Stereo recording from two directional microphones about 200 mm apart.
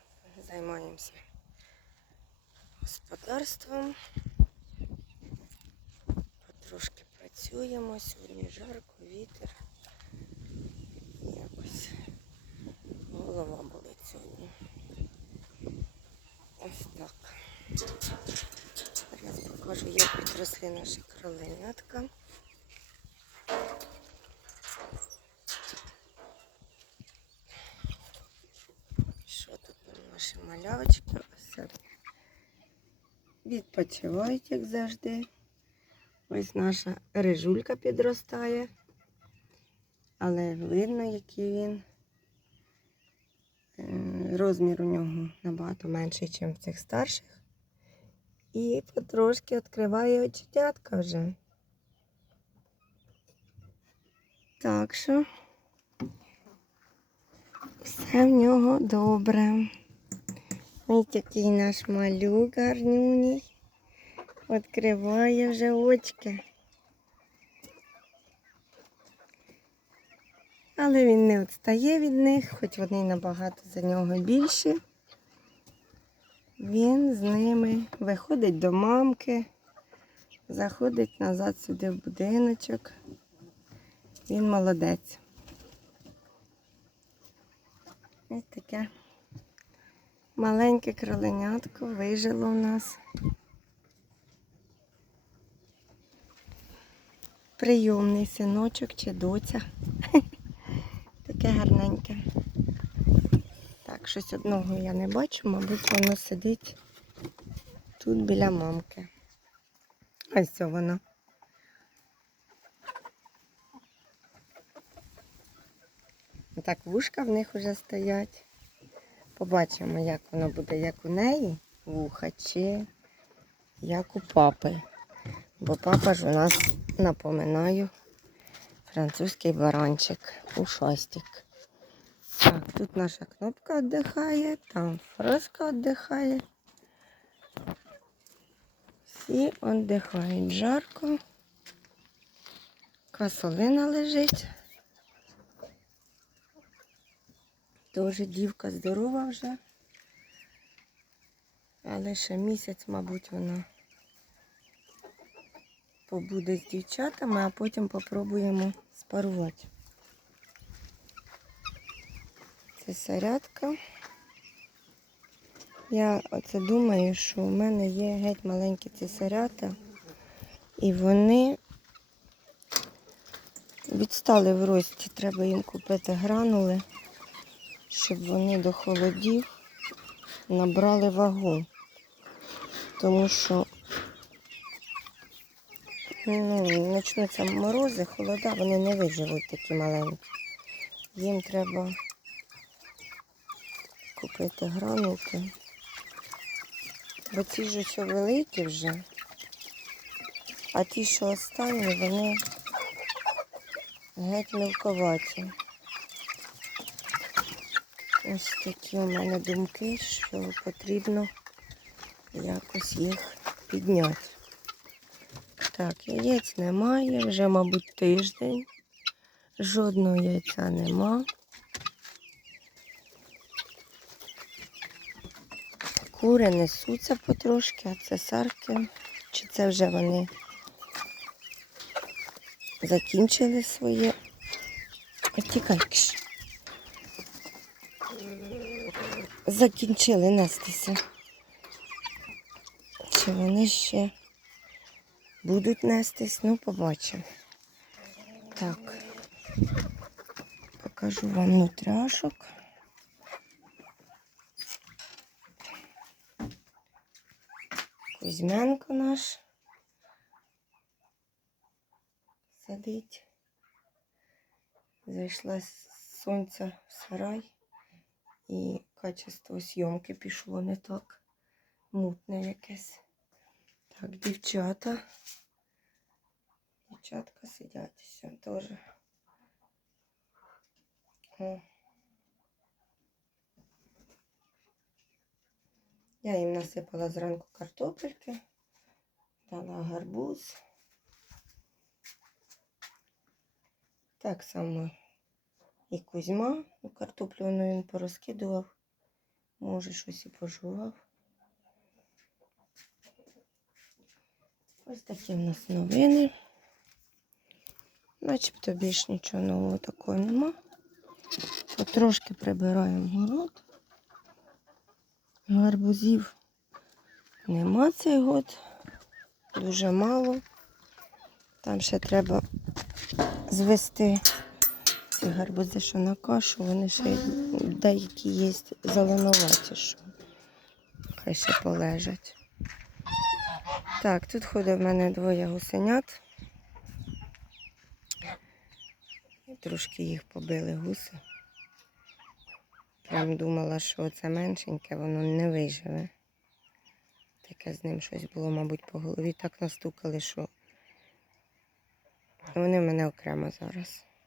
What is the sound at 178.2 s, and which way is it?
Speech, 30° left (ahead or behind).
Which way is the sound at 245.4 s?
15° right (ahead or behind).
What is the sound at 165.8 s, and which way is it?
Speech, 10° right (ahead or behind).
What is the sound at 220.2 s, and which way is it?
Speech, 5° right (ahead or behind).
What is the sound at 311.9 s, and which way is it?
Speech, 5° left (ahead or behind).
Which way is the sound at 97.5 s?
Centre (ahead or behind).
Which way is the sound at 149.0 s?
20° right (ahead or behind).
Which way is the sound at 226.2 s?
15° left (ahead or behind).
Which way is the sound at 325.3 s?
5° left (ahead or behind).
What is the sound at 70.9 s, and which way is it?
Speech, 5° right (ahead or behind).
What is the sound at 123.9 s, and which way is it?
Speech, 15° right (ahead or behind).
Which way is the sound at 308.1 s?
5° left (ahead or behind).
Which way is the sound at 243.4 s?
30° right (ahead or behind).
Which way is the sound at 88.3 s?
5° left (ahead or behind).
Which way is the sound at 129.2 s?
Centre (ahead or behind).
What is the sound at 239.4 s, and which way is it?
Speech, 30° right (ahead or behind).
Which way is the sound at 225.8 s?
10° left (ahead or behind).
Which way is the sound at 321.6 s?
5° left (ahead or behind).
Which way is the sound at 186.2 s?
15° right (ahead or behind).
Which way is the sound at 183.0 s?
20° left (ahead or behind).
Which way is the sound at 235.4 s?
35° right (ahead or behind).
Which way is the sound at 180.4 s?
25° left (ahead or behind).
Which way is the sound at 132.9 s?
Centre (ahead or behind).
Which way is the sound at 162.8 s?
5° right (ahead or behind).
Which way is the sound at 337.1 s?
15° left (ahead or behind).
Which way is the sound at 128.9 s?
10° right (ahead or behind).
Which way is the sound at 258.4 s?
5° right (ahead or behind).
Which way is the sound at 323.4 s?
15° right (ahead or behind).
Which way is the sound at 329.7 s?
15° left (ahead or behind).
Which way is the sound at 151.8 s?
Centre (ahead or behind).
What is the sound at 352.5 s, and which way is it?
Speech, 10° right (ahead or behind).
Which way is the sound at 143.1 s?
5° right (ahead or behind).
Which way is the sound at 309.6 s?
15° right (ahead or behind).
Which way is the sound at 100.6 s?
5° left (ahead or behind).